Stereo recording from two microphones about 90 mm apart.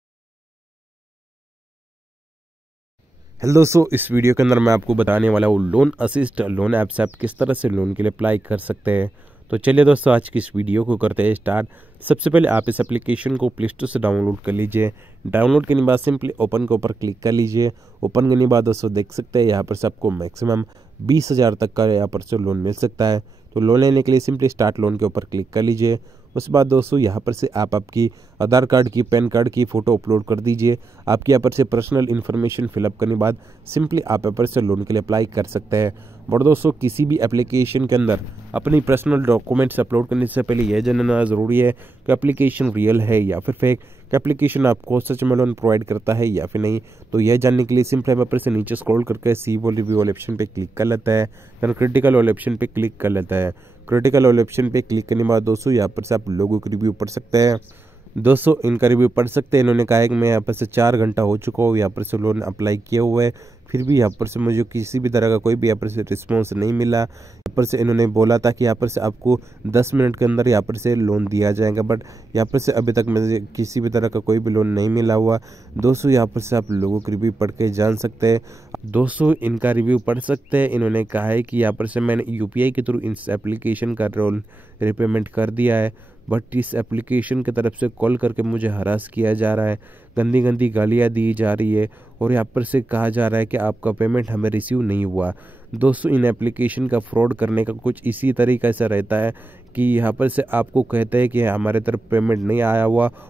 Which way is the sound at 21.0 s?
40° right (ahead or behind).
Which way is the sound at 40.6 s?
5° right (ahead or behind).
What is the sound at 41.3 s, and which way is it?
Speech, 25° right (ahead or behind).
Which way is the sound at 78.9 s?
15° right (ahead or behind).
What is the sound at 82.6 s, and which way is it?
Speech, 20° right (ahead or behind).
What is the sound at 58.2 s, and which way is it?
Speech, 25° right (ahead or behind).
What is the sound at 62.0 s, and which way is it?
Speech, 25° right (ahead or behind).